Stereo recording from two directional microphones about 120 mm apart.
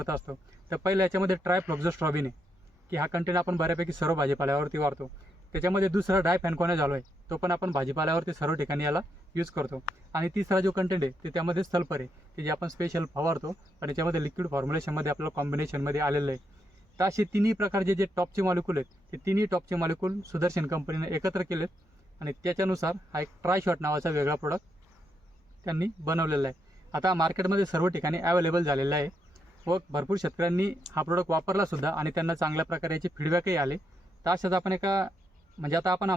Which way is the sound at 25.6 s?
25° right (ahead or behind).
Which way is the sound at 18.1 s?
25° right (ahead or behind).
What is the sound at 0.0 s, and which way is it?
Speech, 20° right (ahead or behind).